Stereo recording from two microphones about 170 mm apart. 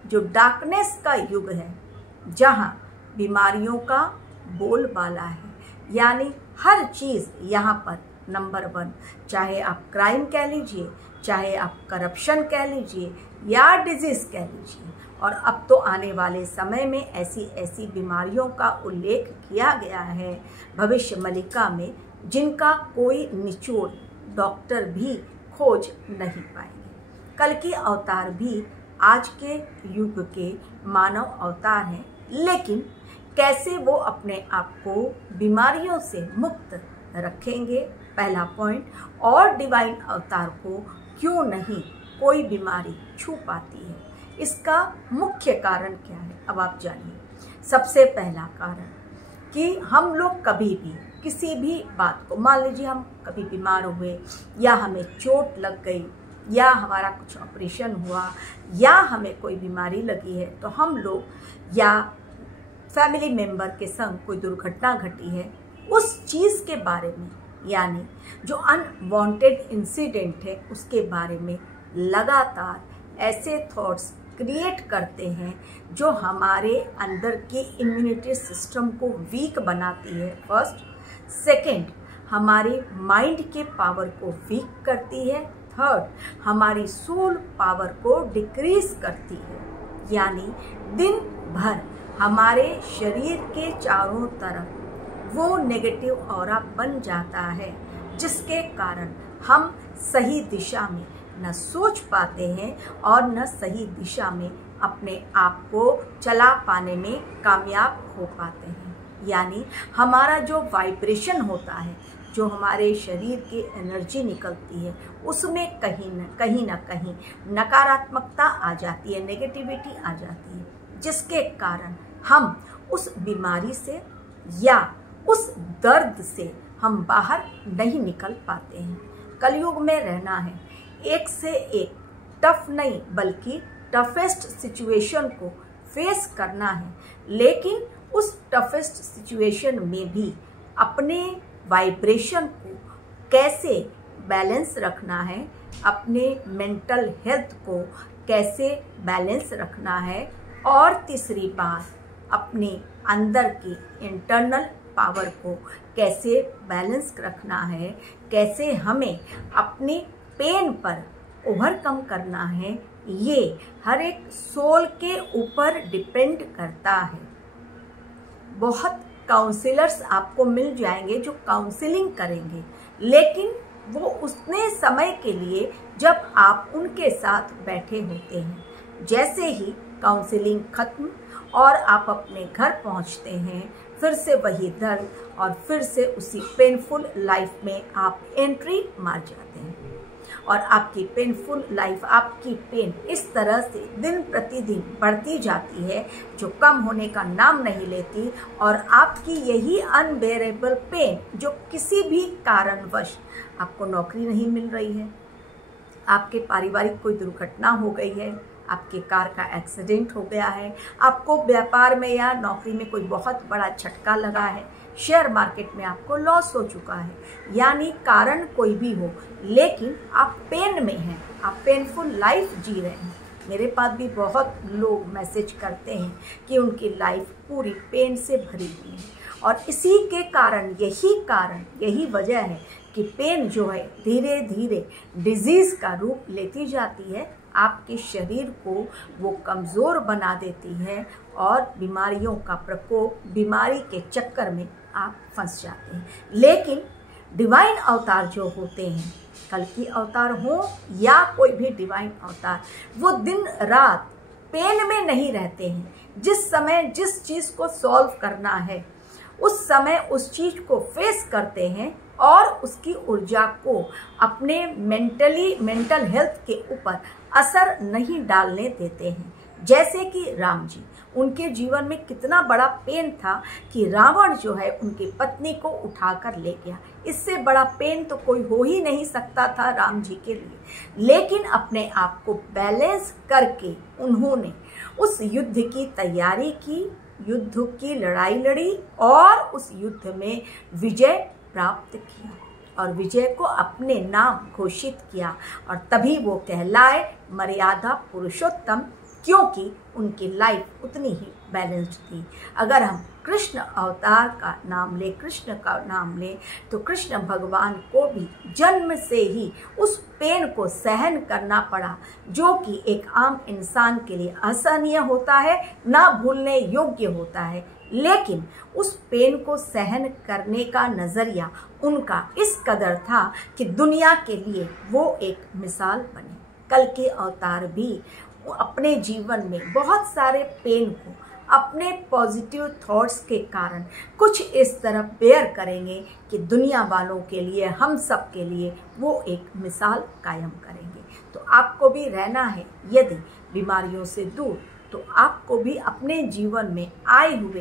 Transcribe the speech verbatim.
जो डार्कनेस का युग है, जहाँ बीमारियों का बोलबाला है, यानी हर चीज़ यहाँ पर नंबर वन, चाहे आप क्राइम कह लीजिए, चाहे आप करप्शन कह लीजिए या डिजीज़ कह लीजिए। और अब तो आने वाले समय में ऐसी ऐसी बीमारियों का उल्लेख किया गया है भविष्य मलिका में, जिनका कोई निचोड़ डॉक्टर भी खोज नहीं पाएंगे। कल्कि अवतार भी आज के युग के मानव अवतार हैं, लेकिन कैसे वो अपने आप को बीमारियों से मुक्त रखेंगे, पहला पॉइंट। और डिवाइन अवतार को क्यों नहीं कोई बीमारी छू पाती है, इसका मुख्य कारण क्या है, अब आप जानिए। सबसे पहला कारण कि हम लोग कभी भी किसी भी बात को, मान लीजिए हम कभी बीमार हुए या हमें चोट लग गई या हमारा कुछ ऑपरेशन हुआ या हमें कोई बीमारी लगी है, तो हम लोग या फैमिली मेम्बर के संग कोई दुर्घटना घटी है, उस चीज़ के बारे में, यानी जो अनवांटेड इंसिडेंट है उसके बारे में लगातार ऐसे थॉट्स क्रिएट करते हैं जो हमारे अंदर की इम्यूनिटी सिस्टम को वीक बनाती है, फर्स्ट। सेकंड, हमारे माइंड के पावर को वीक करती है। थर्ड, हमारी सोल पावर को डिक्रीज करती है, यानी दिन भर हमारे शरीर के चारों तरफ वो नेगेटिव ऑरा बन जाता है, जिसके कारण हम सही दिशा में न सोच पाते हैं और न सही दिशा में अपने आप को चला पाने में कामयाब हो पाते हैं। यानी हमारा जो वाइब्रेशन होता है, जो हमारे शरीर की एनर्जी निकलती है, उसमें कहीं न कहीं ना कहीं नकारात्मकता आ जाती है, नेगेटिविटी आ जाती है, जिसके कारण हम उस बीमारी से या उस दर्द से हम बाहर नहीं निकल पाते हैं। कलयुग में रहना है, एक से एक टफ नहीं बल्कि टफेस्ट सिचुएशन को फेस करना है, लेकिन उस टफेस्ट सिचुएशन में भी अपने वाइब्रेशन को कैसे बैलेंस रखना है, अपने मेंटल हेल्थ को कैसे बैलेंस रखना है, और तीसरी बात, अपने अंदर की इंटरनल पावर को कैसे बैलेंस रखना है, कैसे हमें अपनी पेन पर ओवरकम करना है, ये हर एक सोल के ऊपर डिपेंड करता है। बहुत काउंसलर्स आपको मिल जाएंगे जो काउंसलिंग करेंगे, लेकिन वो उतने समय के लिए जब आप उनके साथ बैठे होते हैं। जैसे ही काउंसलिंग खत्म और आप अपने घर पहुंचते हैं, फिर से वही दर्द और फिर से उसी पेनफुल लाइफ में आप एंट्री मार जाते हैं। और आपकी पेनफुल लाइफ, आपकी पेन इस तरह से दिन प्रतिदिन बढ़ती जाती है जो कम होने का नाम नहीं लेती। और आपकी यही अनबेरेबल पेन जो किसी भी कारणवश आपको नौकरी नहीं मिल रही है, आपके पारिवारिक कोई दुर्घटना हो गई है, आपके कार का एक्सीडेंट हो गया है, आपको व्यापार में या नौकरी में कोई बहुत बड़ा झटका लगा है, शेयर मार्केट में आपको लॉस हो चुका है, यानी कारण कोई भी हो लेकिन आप पेन में हैं, आप पेनफुल लाइफ जी रहे हैं। मेरे पास भी बहुत लोग मैसेज करते हैं कि उनकी लाइफ पूरी पेन से भरी हुई है और इसी के कारण, यही कारण, यही वजह है कि पेन जो है धीरे धीरे डिजीज़ का रूप लेती जाती है, आपके शरीर को वो कमज़ोर बना देती है और बीमारियों का प्रकोप, बीमारी के चक्कर में आप फंस जाते हैं। लेकिन डिवाइन अवतार जो होते हैं, कल्कि अवतार हो या कोई भी डिवाइन अवतार, वो दिन रात पेन में नहीं रहते हैं। जिस समय जिस चीज़ को सॉल्व करना है उस समय उस चीज़ को फेस करते हैं और उसकी ऊर्जा को अपने मेंटली मेंटल हेल्थ के ऊपर असर नहीं डालने देते हैं। जैसे कि राम जी, उनके जीवन में कितना बड़ा पेन था कि रावण जो है उनकी पत्नी को उठाकर ले गया। इससे बड़ा पेन तो कोई हो ही नहीं सकता था राम जी के लिए, लेकिन अपने आप को बैलेंस करके उन्होंने उस युद्ध की तैयारी की, युद्ध की लड़ाई लड़ी और उस युद्ध में विजय प्राप्त किया और विजय को अपने नाम घोषित किया और तभी वो कहलाए मर्यादा पुरुषोत्तम, क्योंकि उनकी लाइफ उतनी ही बैलेंस्ड थी। अगर हम कृष्ण अवतार का नाम लें, कृष्ण का नाम लें, तो कृष्ण भगवान को भी जन्म से ही उस पेन को सहन करना पड़ा जो कि एक आम इंसान के लिए असहनीय होता है, ना भूलने योग्य होता है। लेकिन उस पेन को सहन करने का नज़रिया उनका इस कदर था कि दुनिया के लिए वो एक मिसाल बने। कल्कि अवतार भी अपने जीवन में बहुत सारे पेन को अपने पॉजिटिव थॉट्स के कारण कुछ इस तरह बेयर करेंगे कि दुनिया वालों के लिए, हम सब के लिए वो एक मिसाल कायम करेंगे। तो आपको भी रहना है यदि बीमारियों से दूर, तो आपको भी अपने जीवन में आए हुए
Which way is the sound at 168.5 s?
15° right (ahead or behind).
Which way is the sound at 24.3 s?
15° right (ahead or behind).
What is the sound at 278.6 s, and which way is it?
A woman's voice, 15° right (ahead or behind).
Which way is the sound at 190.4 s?
15° right (ahead or behind).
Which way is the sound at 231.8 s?
15° right (ahead or behind).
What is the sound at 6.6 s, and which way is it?
A woman's voice, 15° right (ahead or behind).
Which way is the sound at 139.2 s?
15° right (ahead or behind).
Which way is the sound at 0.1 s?
15° right (ahead or behind).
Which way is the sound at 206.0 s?
15° right (ahead or behind).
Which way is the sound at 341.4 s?
15° right (ahead or behind).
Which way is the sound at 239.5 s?
15° right (ahead or behind).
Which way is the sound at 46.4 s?
15° right (ahead or behind).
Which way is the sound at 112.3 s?
15° right (ahead or behind).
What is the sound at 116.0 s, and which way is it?
A woman's voice, 10° right (ahead or behind).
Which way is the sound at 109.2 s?
15° right (ahead or behind).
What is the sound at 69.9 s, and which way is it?
A woman's voice, 15° right (ahead or behind).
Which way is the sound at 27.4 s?
15° right (ahead or behind).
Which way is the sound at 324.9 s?
15° right (ahead or behind).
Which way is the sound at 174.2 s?
15° right (ahead or behind).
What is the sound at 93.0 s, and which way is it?
A woman's voice, 15° right (ahead or behind).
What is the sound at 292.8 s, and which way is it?
A woman's voice, 15° right (ahead or behind).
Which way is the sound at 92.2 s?
15° right (ahead or behind).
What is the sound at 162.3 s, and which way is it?
A woman's voice, 15° right (ahead or behind).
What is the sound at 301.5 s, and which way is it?
A woman's voice, 10° right (ahead or behind).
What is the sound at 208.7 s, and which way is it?
A woman's voice, 15° right (ahead or behind).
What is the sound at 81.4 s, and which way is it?
A woman's voice, 15° right (ahead or behind).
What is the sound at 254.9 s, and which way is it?
A woman's voice, 15° right (ahead or behind).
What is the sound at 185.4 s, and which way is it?
A woman's voice, 15° right (ahead or behind).